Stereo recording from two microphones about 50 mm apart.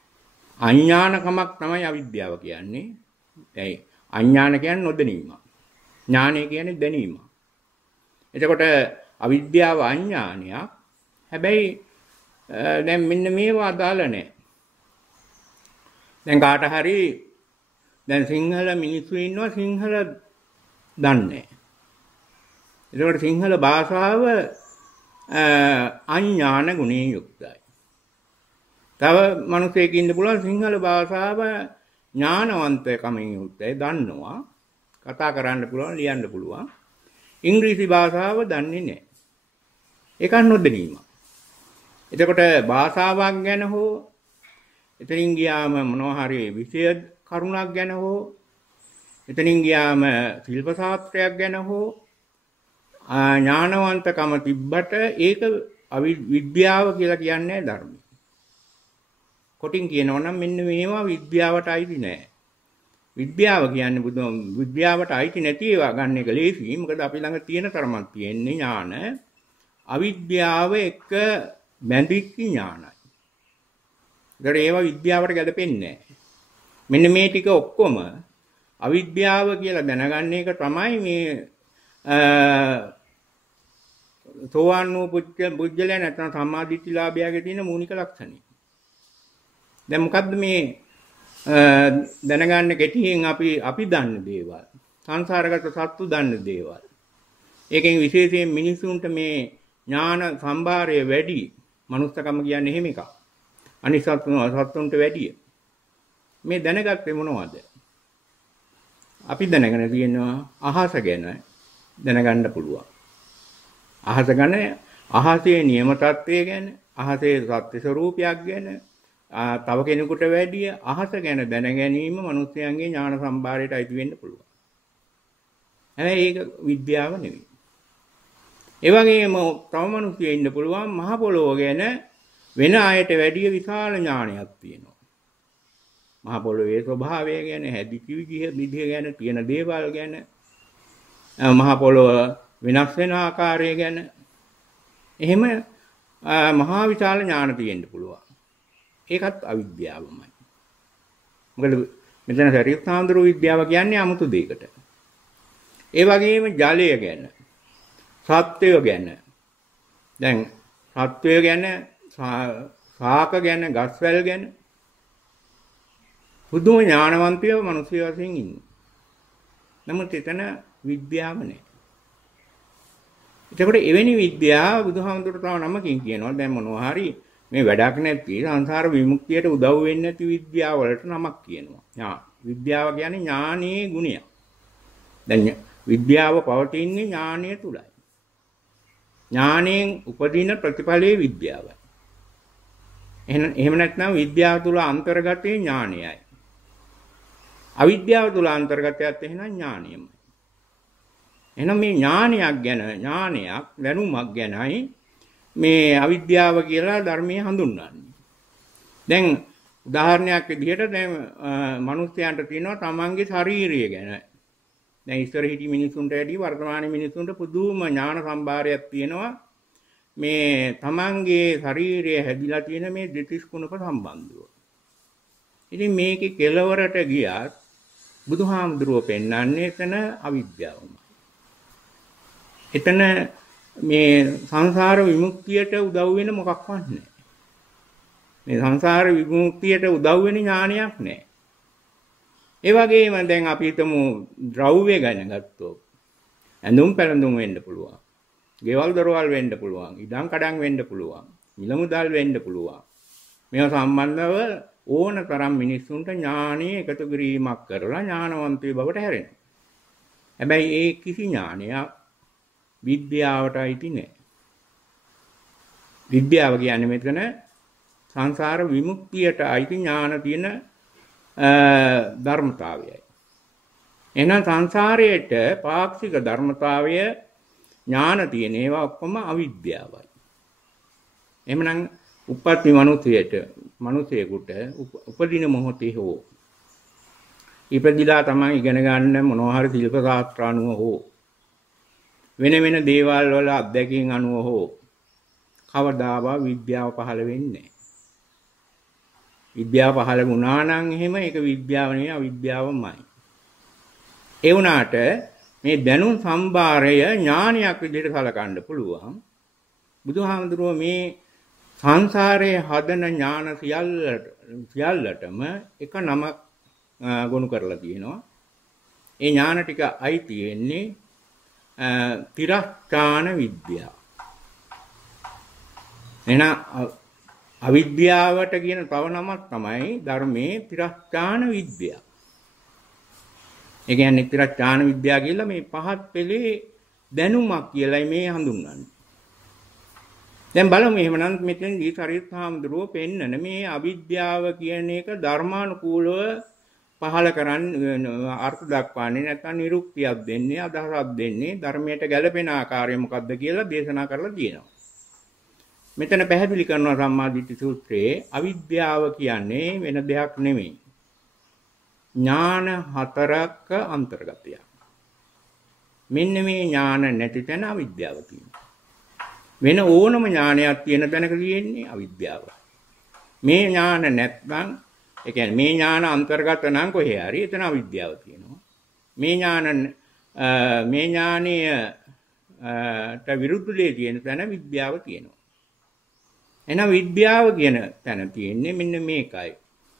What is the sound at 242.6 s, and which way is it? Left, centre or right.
A man's voice, centre.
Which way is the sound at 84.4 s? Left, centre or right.
Right.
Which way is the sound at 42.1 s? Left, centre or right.
Centre.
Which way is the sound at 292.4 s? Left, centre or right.
Centre.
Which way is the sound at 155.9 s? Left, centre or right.
Right.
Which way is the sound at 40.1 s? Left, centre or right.
Right.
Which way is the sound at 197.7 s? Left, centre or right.
Centre.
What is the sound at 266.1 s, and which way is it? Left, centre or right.
Speech, centre.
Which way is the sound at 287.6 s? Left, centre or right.
Right.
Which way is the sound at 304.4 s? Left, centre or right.
Right.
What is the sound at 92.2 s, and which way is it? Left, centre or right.
A man's voice, centre.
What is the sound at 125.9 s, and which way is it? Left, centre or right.
Speech, right.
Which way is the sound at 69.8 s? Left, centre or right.
Centre.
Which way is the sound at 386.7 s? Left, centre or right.
Right.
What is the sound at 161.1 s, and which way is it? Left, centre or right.
Speech, centre.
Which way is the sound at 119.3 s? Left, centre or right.
Centre.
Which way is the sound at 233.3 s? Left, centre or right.
Left.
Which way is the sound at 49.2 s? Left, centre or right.
Right.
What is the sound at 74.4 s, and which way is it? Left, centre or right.
A man's voice, right.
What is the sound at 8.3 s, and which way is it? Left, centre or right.
A man's voice, right.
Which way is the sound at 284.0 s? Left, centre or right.
Centre.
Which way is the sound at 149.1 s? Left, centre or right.
Right.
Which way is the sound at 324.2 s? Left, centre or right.
Left.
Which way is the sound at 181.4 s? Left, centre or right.
Right.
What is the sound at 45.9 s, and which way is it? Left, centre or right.
A man's voice, centre.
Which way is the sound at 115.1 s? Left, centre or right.
Centre.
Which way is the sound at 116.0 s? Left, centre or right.
Centre.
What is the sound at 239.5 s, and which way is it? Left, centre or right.
A man's voice, centre.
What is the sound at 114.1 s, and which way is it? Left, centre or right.
A man's voice, right.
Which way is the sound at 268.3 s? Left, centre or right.
Right.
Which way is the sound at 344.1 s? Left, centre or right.
Centre.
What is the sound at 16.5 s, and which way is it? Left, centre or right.
Speech, centre.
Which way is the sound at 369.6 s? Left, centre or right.
Right.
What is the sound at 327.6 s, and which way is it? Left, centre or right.
Speech, right.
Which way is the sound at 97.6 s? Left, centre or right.
Centre.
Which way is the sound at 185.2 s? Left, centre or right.
Centre.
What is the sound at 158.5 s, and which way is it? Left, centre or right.
Speech, centre.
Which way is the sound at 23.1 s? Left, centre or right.
Centre.